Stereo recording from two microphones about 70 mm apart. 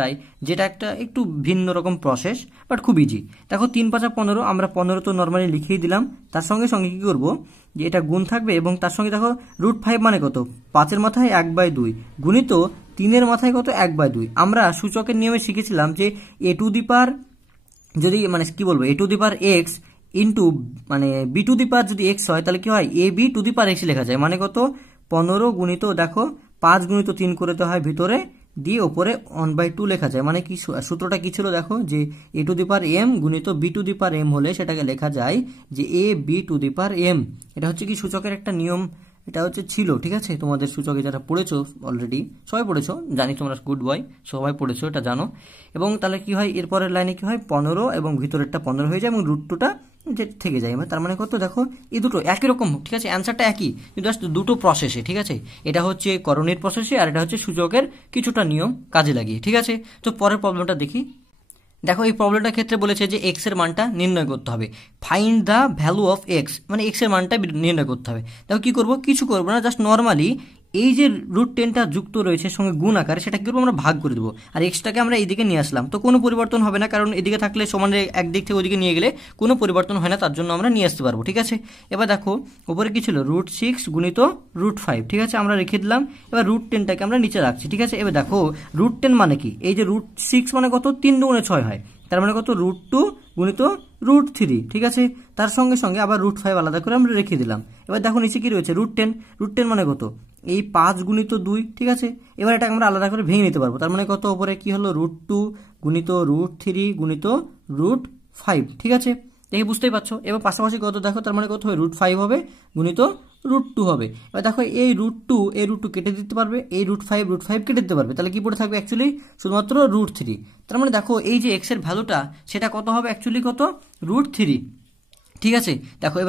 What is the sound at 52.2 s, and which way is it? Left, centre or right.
Speech, right.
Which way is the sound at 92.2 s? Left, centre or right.
Right.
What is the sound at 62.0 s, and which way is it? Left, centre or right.
Speech, centre.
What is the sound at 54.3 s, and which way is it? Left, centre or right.
Speech, centre.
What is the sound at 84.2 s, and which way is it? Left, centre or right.
Speech, centre.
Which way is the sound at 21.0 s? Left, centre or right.
Right.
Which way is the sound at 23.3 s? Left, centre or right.
Right.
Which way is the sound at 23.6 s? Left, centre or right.
Right.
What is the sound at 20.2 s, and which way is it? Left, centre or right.
Speech, right.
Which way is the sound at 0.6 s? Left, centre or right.
Centre.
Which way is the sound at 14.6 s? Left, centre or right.
Right.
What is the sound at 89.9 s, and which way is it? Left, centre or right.
Speech, right.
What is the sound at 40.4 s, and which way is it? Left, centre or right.
Speech, right.